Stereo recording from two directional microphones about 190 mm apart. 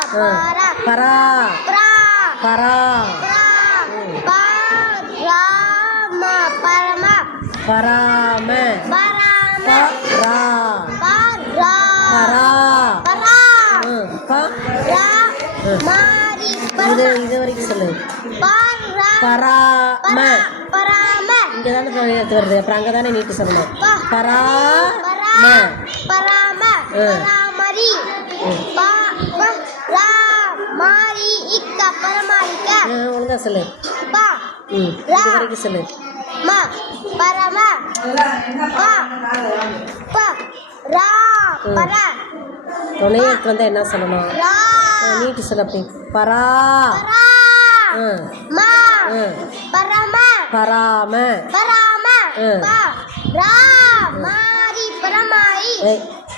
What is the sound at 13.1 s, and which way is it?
Babbling, 25° right (ahead or behind).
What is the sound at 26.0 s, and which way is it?
Child singing, 25° right (ahead or behind).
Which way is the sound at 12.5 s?
35° left (ahead or behind).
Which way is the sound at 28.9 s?
25° right (ahead or behind).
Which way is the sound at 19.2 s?
35° left (ahead or behind).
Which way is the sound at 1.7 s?
25° right (ahead or behind).